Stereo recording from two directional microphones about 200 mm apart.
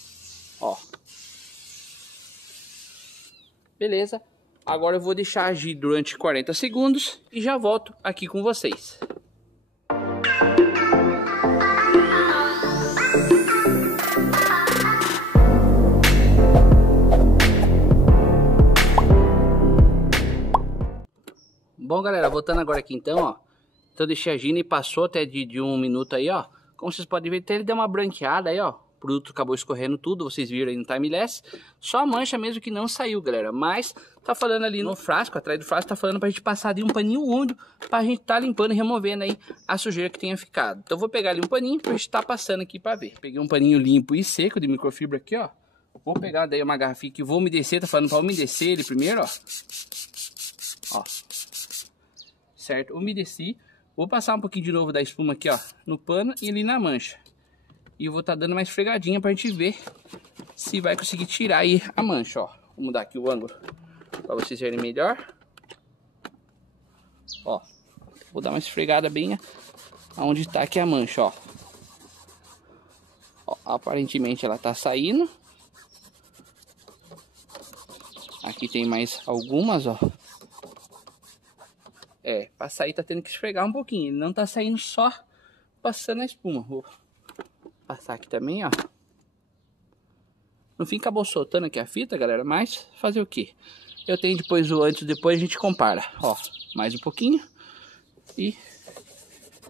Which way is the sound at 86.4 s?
20° right (ahead or behind).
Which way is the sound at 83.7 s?
35° left (ahead or behind).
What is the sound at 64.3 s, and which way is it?
Speech, 5° right (ahead or behind).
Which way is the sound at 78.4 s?
30° right (ahead or behind).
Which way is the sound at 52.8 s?
55° left (ahead or behind).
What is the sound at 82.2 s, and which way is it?
Speech, 15° right (ahead or behind).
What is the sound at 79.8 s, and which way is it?
Speech, 25° right (ahead or behind).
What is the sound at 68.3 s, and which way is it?
Speech, 30° right (ahead or behind).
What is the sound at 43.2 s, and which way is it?
Speech, 60° left (ahead or behind).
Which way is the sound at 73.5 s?
25° right (ahead or behind).